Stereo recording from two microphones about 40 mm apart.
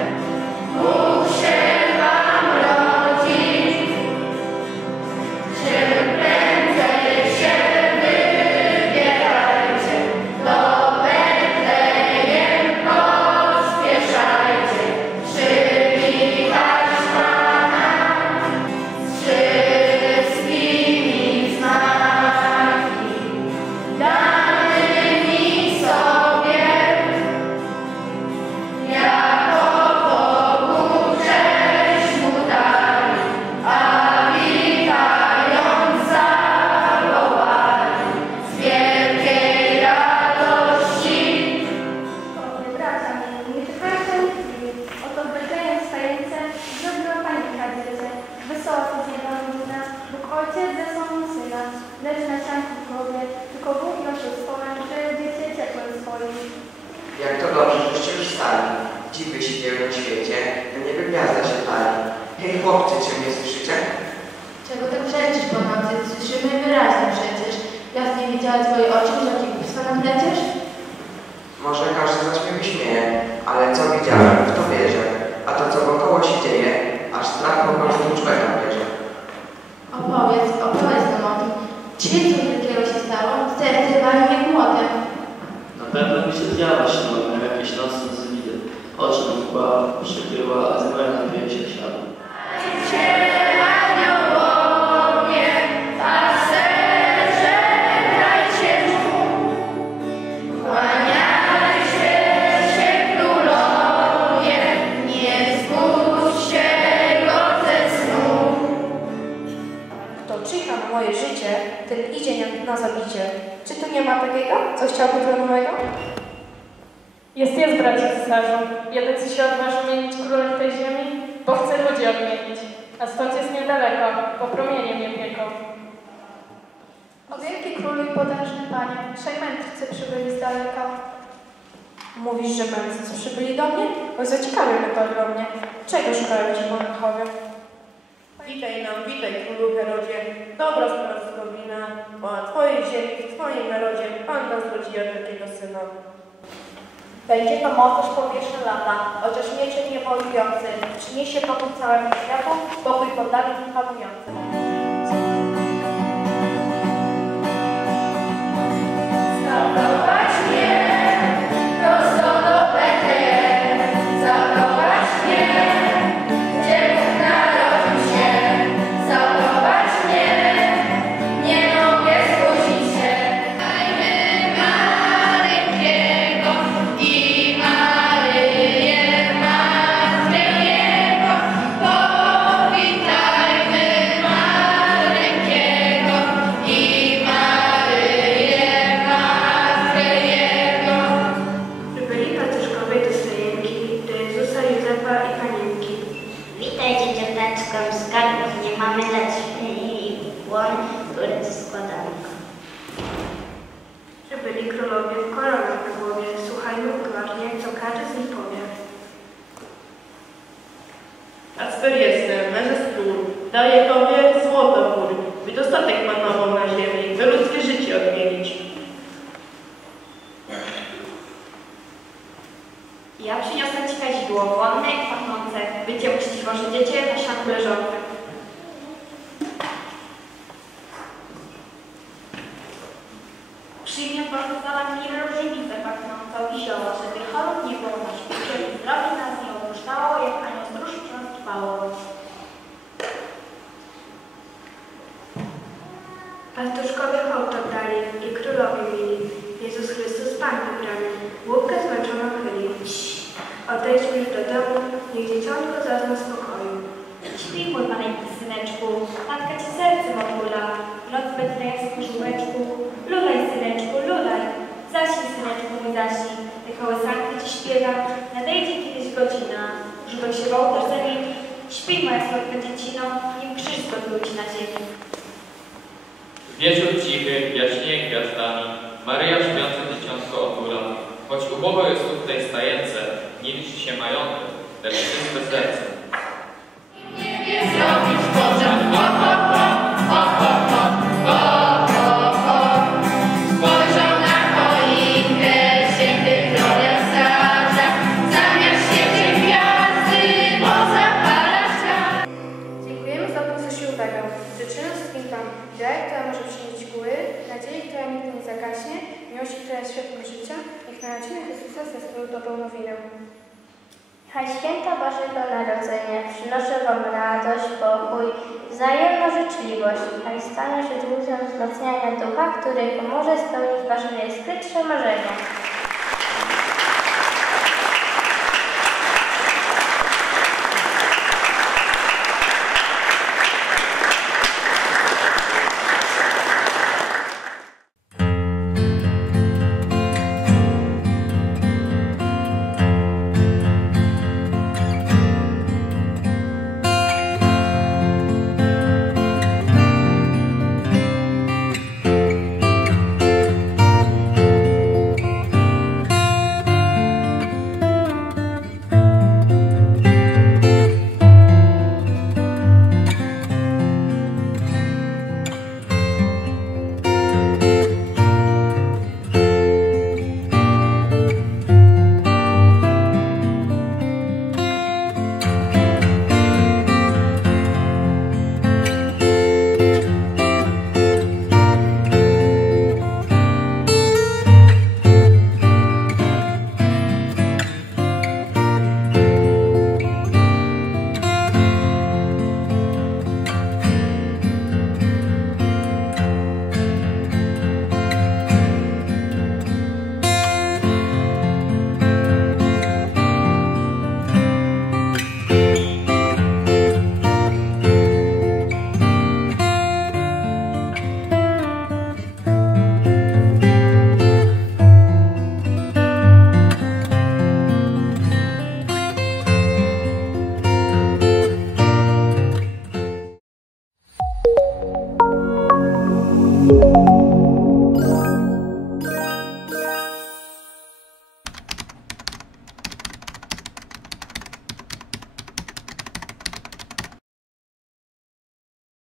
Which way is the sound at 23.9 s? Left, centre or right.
Centre.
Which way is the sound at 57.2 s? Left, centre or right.
Centre.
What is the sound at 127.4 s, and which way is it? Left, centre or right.
A woman's voice, centre.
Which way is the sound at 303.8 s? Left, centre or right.
Centre.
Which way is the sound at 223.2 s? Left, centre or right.
Centre.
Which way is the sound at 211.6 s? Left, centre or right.
Centre.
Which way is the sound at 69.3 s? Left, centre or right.
Centre.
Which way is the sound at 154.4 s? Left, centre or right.
Centre.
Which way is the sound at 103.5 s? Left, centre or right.
Centre.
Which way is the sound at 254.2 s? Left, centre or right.
Centre.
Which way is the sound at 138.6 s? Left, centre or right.
Centre.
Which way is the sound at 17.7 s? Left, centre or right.
Centre.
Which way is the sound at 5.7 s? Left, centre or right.
Centre.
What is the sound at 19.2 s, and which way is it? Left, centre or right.
Choir, centre.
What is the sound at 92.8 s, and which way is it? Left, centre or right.
Choir, centre.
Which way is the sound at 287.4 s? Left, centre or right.
Centre.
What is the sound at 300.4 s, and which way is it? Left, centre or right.
Music, centre.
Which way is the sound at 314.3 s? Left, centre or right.
Centre.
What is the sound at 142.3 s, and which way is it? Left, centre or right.
A woman's voice, centre.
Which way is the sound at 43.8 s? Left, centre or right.
Centre.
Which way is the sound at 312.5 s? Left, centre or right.
Centre.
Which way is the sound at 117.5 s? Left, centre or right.
Centre.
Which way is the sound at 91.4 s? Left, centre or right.
Centre.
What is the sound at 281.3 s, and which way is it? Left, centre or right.
A man's voice, centre.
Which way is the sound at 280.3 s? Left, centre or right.
Centre.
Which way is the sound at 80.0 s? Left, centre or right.
Centre.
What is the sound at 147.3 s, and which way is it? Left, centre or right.
A woman's voice, centre.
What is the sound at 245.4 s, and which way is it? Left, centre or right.
Music, centre.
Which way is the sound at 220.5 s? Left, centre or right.
Centre.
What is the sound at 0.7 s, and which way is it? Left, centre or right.
Choir, centre.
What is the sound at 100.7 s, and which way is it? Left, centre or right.
Choir, centre.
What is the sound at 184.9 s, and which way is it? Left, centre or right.
Music, centre.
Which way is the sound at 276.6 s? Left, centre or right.
Centre.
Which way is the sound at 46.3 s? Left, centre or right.
Centre.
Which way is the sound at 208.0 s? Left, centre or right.
Centre.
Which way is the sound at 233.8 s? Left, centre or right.
Centre.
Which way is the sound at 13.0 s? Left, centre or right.
Centre.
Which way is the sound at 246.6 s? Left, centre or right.
Centre.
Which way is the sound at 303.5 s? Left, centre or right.
Centre.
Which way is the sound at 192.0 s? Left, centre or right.
Centre.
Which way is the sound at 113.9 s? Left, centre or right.
Centre.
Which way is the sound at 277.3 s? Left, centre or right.
Centre.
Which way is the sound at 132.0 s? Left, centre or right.
Centre.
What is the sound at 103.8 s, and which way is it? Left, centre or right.
Choir, centre.